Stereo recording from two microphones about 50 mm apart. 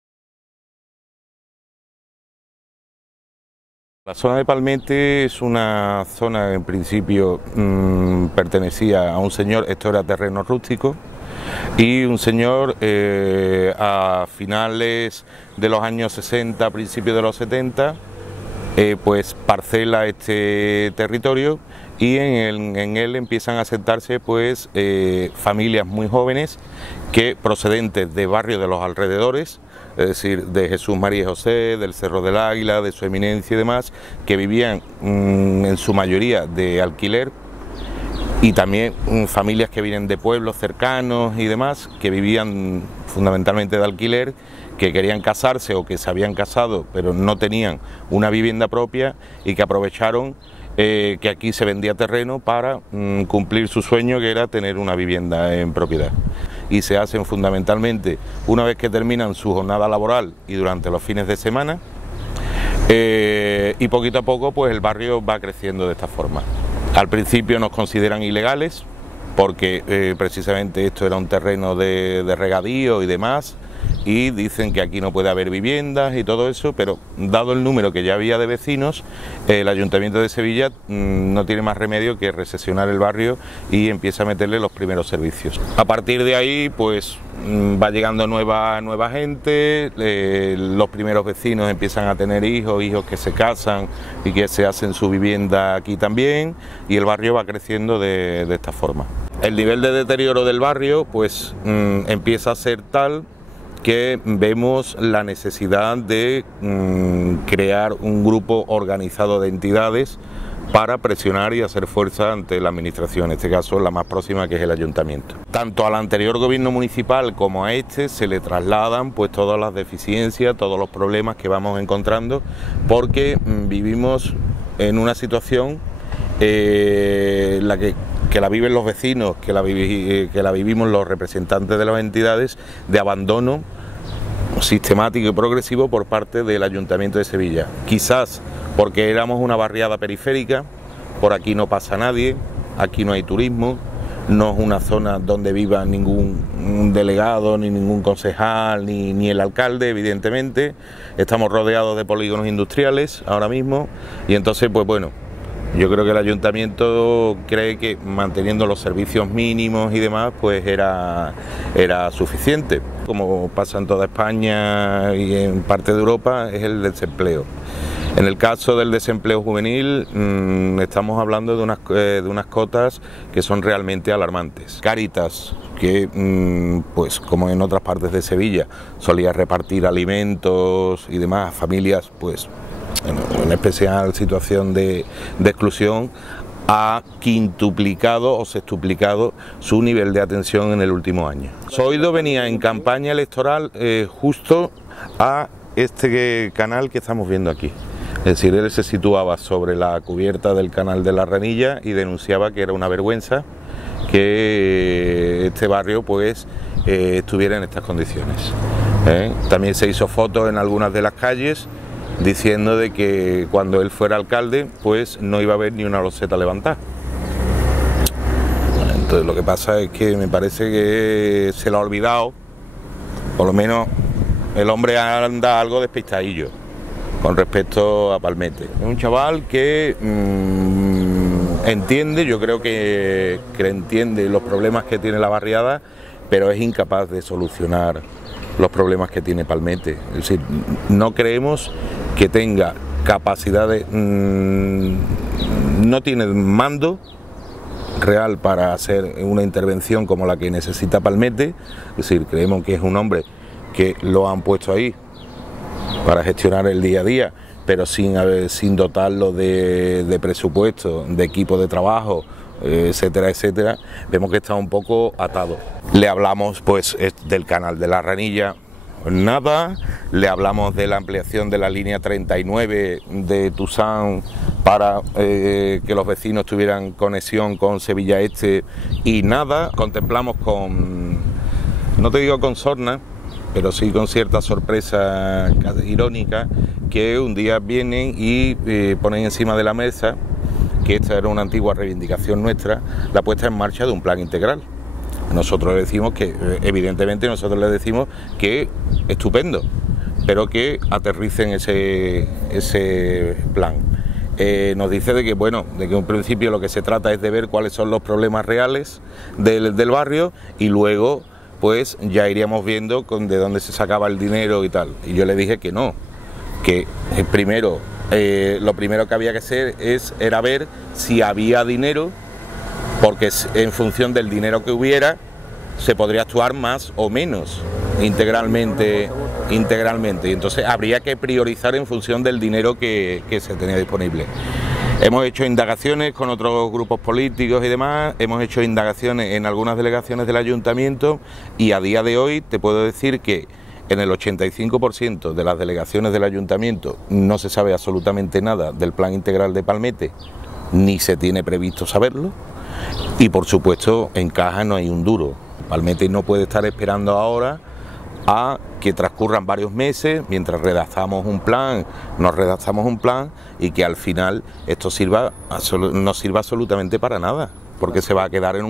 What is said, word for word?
La zona de Palmete es una zona que en principio mmm, pertenecía a un señor, esto era terreno rústico, y un señor eh, a finales de los años sesenta, principios de los setenta, eh, pues parcela este territorio y en, el, en él empiezan a asentarse pues eh, familias muy jóvenes que procedentes de barrios de los alrededores, es decir, de Jesús María y José, del Cerro del Águila, de su eminencia y demás, que vivían mmm, en su mayoría de alquiler, y también mmm, familias que vienen de pueblos cercanos y demás, que vivían fundamentalmente de alquiler, que querían casarse o que se habían casado pero no tenían una vivienda propia y que aprovecharon eh, que aquí se vendía terreno para mmm, cumplir su sueño, que era tener una vivienda en propiedad. Y se hacen fundamentalmente una vez que terminan su jornada laboral y durante los fines de semana, eh, y poquito a poco pues el barrio va creciendo de esta forma. Al principio nos consideran ilegales porque eh, precisamente esto era un terreno de, de regadío y demás, y dicen que aquí no puede haber viviendas y todo eso, pero dado el número que ya había de vecinos, el Ayuntamiento de Sevilla mmm, no tiene más remedio que recesionar el barrio y empieza a meterle los primeros servicios. A partir de ahí pues mmm, va llegando nueva, nueva gente, eh, los primeros vecinos empiezan a tener hijos, hijos que se casan y que se hacen su vivienda aquí también, y el barrio va creciendo de, de esta forma. El nivel de deterioro del barrio pues mmm, empieza a ser tal que vemos la necesidad de mmm, crear un grupo organizado de entidades para presionar y hacer fuerza ante la administración, en este caso la más próxima, que es el ayuntamiento. Tanto al anterior gobierno municipal como a este se le trasladan pues todas las deficiencias, todos los problemas que vamos encontrando, porque mmm, vivimos en una situación eh, la que que la viven los vecinos, que la, vivi, que la vivimos los representantes de las entidades, de abandono sistemático y progresivo por parte del Ayuntamiento de Sevilla. Quizás porque éramos una barriada periférica, por aquí no pasa nadie, aquí no hay turismo, no es una zona donde viva ningún delegado, ni ningún concejal, ni, ni el alcalde, evidentemente. Estamos rodeados de polígonos industriales ahora mismo, y entonces pues bueno, yo creo que el ayuntamiento cree que manteniendo los servicios mínimos y demás pues era, era suficiente. Como pasa en toda España y en parte de Europa, es el desempleo. En el caso del desempleo juvenil mmm, estamos hablando de unas, eh, de unas cotas que son realmente alarmantes. Cáritas, que mmm, pues como en otras partes de Sevilla solía repartir alimentos y demás a familias pues en una especial situación de, de exclusión, ha quintuplicado o sextuplicado su nivel de atención en el último año. Zoido venía en campaña electoral eh, justo a este canal que estamos viendo aquí. Es decir, él se situaba sobre la cubierta del canal de la Ranilla y denunciaba que era una vergüenza que este barrio pues eh, estuviera en estas condiciones. ¿eh? También se hizo fotos en algunas de las calles diciendo de que cuando él fuera alcalde pues no iba a haber ni una loseta levantada. Entonces lo que pasa es que me parece que se lo ha olvidado, por lo menos el hombre anda algo despistadillo con respecto a Palmete. Es un chaval que mmm, entiende, yo creo que, que entiende los problemas que tiene la barriada, pero es incapaz de solucionar los problemas que tiene Palmete. Es decir, no creemos que tenga capacidad de... Mmm, no tiene mando real para hacer una intervención como la que necesita Palmete. Es decir, creemos que es un hombre que lo han puesto ahí para gestionar el día a día, pero sin, sin dotarlo de, de presupuesto, de equipo de trabajo, etcétera, etcétera. Vemos que está un poco atado. Le hablamos pues del canal de la Ranilla, nada. Le hablamos de la ampliación de la línea treinta y nueve de Tusán para eh, que los vecinos tuvieran conexión con Sevilla Este, y nada. Contemplamos con, no te digo con sorna, pero sí con cierta sorpresa irónica, que un día vienen y eh, ponen encima de la mesa que esta era una antigua reivindicación nuestra, la puesta en marcha de un plan integral. Nosotros le decimos que, evidentemente nosotros le decimos que estupendo, pero que aterricen ese, ese plan. Eh, nos dice de que, bueno, de que en un principio lo que se trata es de ver cuáles son los problemas reales del, del barrio, y luego pues ya iríamos viendo con de dónde se sacaba el dinero y tal. Y yo le dije que no, que primero, eh, lo primero que había que hacer es, era ver si había dinero, porque en función del dinero que hubiera se podría actuar más o menos integralmente, integralmente. Y entonces habría que priorizar en función del dinero que, que se tenía disponible. Hemos hecho indagaciones con otros grupos políticos y demás, hemos hecho indagaciones en algunas delegaciones del ayuntamiento, y a día de hoy te puedo decir que en el ochenta y cinco por ciento de las delegaciones del ayuntamiento no se sabe absolutamente nada del plan integral de Palmete, ni se tiene previsto saberlo, y por supuesto en Caja no hay un duro. Palmete no puede estar esperando ahora a que transcurran varios meses mientras redactamos un plan, nos redactamos un plan y que al final esto sirva, no sirva absolutamente para nada, porque se va a quedar en un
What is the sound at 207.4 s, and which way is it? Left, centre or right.
Speech, centre.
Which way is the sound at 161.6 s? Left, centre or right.
Centre.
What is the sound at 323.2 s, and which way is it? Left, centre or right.
Speech, centre.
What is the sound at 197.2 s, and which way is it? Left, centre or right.
Speech, centre.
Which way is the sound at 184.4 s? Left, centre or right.
Centre.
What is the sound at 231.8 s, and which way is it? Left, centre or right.
Speech, centre.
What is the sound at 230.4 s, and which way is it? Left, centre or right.
Music, centre.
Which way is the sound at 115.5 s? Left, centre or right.
Centre.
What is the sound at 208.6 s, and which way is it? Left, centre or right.
Vehicle, right.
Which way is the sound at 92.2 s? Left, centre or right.
Centre.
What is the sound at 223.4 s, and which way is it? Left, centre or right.
Speech, centre.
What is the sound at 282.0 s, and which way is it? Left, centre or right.
Speech, centre.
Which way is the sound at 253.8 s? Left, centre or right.
Centre.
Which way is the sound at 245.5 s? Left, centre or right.
Centre.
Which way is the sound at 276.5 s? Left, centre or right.
Centre.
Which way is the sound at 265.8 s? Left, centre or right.
Centre.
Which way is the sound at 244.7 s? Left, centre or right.
Left.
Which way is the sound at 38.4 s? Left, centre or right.
Centre.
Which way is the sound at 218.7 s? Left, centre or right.
Centre.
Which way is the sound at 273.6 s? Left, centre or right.
Centre.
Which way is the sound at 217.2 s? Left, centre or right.
Right.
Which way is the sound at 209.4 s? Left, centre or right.
Centre.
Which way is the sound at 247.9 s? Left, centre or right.
Centre.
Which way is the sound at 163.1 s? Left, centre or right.
Centre.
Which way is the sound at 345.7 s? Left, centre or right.
Centre.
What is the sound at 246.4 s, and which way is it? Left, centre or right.
Speech, centre.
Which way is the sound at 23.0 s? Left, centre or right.
Centre.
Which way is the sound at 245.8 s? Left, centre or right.
Centre.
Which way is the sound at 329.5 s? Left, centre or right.
Centre.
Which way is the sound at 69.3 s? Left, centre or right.
Centre.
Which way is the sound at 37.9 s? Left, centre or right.
Centre.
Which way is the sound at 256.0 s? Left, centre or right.
Centre.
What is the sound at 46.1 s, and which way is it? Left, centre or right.
Speech, centre.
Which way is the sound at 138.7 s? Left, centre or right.
Centre.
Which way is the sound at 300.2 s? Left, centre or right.
Centre.